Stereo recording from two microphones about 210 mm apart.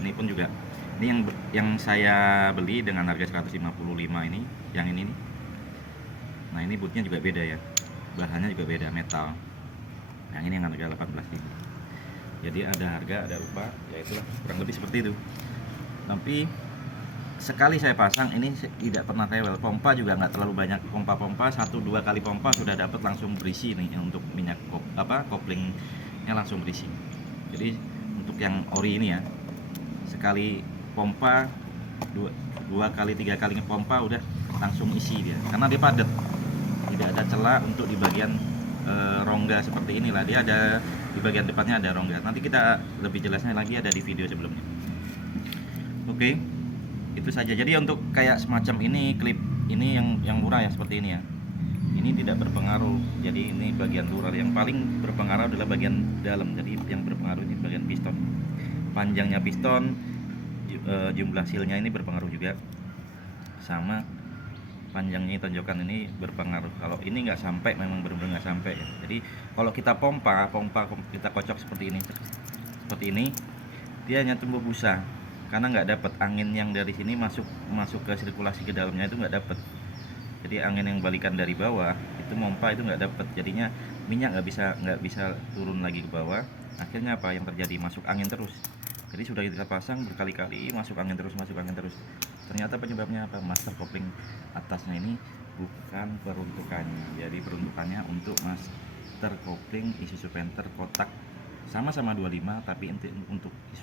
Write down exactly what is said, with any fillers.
Ini pun juga, ini yang yang saya beli dengan harga seratus lima puluh lima ini, yang ini nih. Nah ini bootnya juga beda ya, bahannya juga beda, metal. Yang ini yang harga delapan belas ribu. Jadi ada harga, ada rupa, ya itulah kurang lebih seperti itu. Tapi sekali saya pasang ini tidak pernah rewel. Pompa juga nggak terlalu banyak, pompa-pompa satu dua kali pompa sudah dapat langsung berisi nih untuk minyak kop, apa koplingnya langsung berisi. Jadi untuk yang ori ini ya, sekali pompa dua, dua kali tiga kali ngepompa udah langsung isi dia, karena dia padat, tidak ada celah untuk di bagian e, rongga seperti inilah. Dia ada di bagian depannya ada rongga, nanti kita lebih jelasnya lagi ada di video sebelumnya. Oke, itu saja. Jadi untuk kayak semacam ini klip ini yang yang murah ya seperti ini ya, ini tidak berpengaruh. Jadi ini bagian luar, yang paling berpengaruh adalah bagian dalam. Jadi yang berpengaruh ini bagian piston, panjangnya piston, jumlah silnya ini berpengaruh juga, sama panjangnya tonjokan ini berpengaruh. Kalau ini nggak sampai, memang benar-benar nggak sampai ya. Jadi kalau kita pompa, pompa kita kocok seperti ini, seperti ini, dia hanya tumbuh busa, karena nggak dapat angin yang dari sini masuk masuk ke sirkulasi ke dalamnya, itu nggak dapat. Jadi angin yang balikan dari bawah itu pompa itu nggak dapat, jadinya minyak nggak bisa nggak bisa turun lagi ke bawah. Akhirnya apa yang terjadi? Masuk angin terus. Jadi sudah kita pasang berkali-kali, masuk angin terus, masuk angin terus. Ternyata penyebabnya apa? Master kopling atasnya ini bukan peruntukannya. Jadi peruntukannya untuk master kopling Isuzu Panther kotak sama-sama dua puluh lima, tapi untuk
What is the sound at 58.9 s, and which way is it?
Speech, 55° left (ahead or behind).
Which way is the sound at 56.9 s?
60° left (ahead or behind).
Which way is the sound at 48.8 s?
65° left (ahead or behind).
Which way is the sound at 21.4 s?
60° left (ahead or behind).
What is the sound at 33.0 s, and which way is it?
Speech, 65° left (ahead or behind).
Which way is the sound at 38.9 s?
65° left (ahead or behind).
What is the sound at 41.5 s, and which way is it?
Speech, 70° left (ahead or behind).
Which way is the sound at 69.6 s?
55° left (ahead or behind).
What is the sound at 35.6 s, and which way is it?
Speech, 65° left (ahead or behind).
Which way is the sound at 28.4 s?
65° left (ahead or behind).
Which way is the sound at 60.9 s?
55° left (ahead or behind).